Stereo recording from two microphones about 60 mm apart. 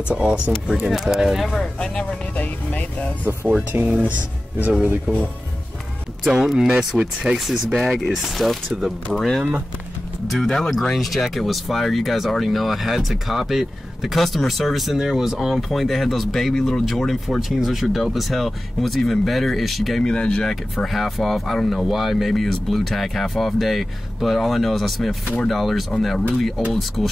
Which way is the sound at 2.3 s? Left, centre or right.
Left.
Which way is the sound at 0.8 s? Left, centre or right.
Centre.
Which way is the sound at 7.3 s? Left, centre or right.
Centre.